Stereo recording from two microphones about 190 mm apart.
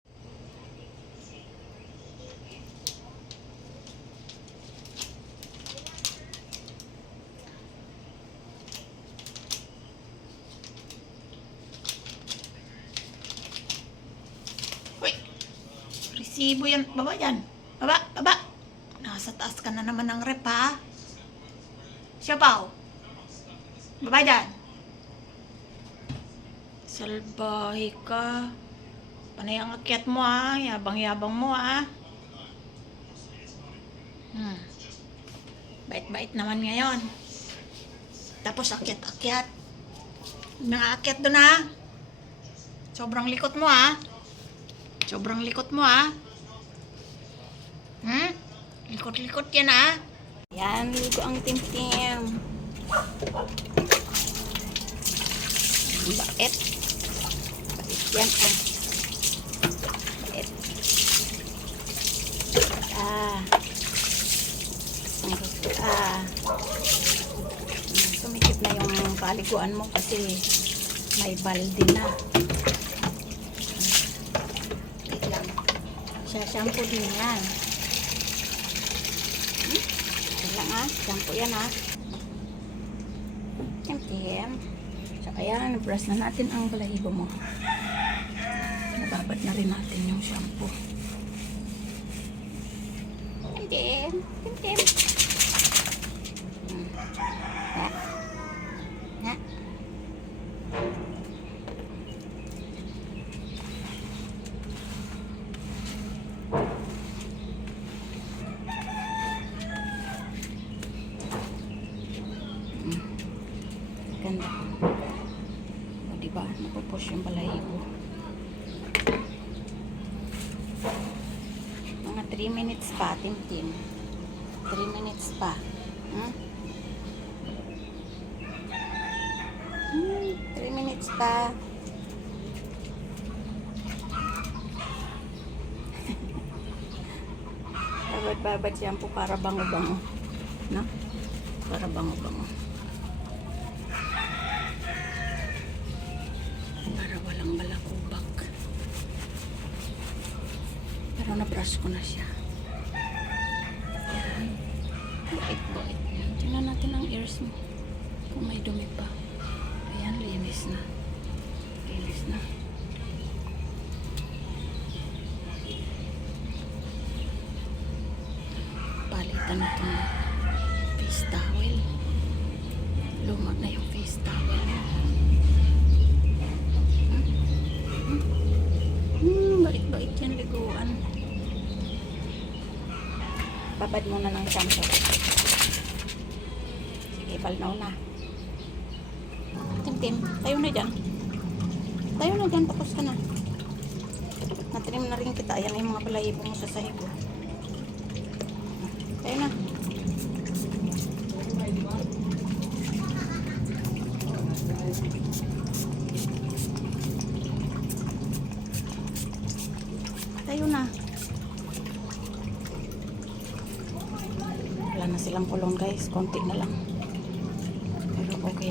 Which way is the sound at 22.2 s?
5° left (ahead or behind).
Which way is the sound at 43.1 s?
Centre (ahead or behind).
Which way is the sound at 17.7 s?
5° left (ahead or behind).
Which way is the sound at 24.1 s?
10° left (ahead or behind).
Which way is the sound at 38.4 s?
Centre (ahead or behind).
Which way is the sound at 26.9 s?
Centre (ahead or behind).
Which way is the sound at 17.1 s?
5° left (ahead or behind).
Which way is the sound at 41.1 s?
40° left (ahead or behind).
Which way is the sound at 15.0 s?
Centre (ahead or behind).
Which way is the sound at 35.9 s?
Centre (ahead or behind).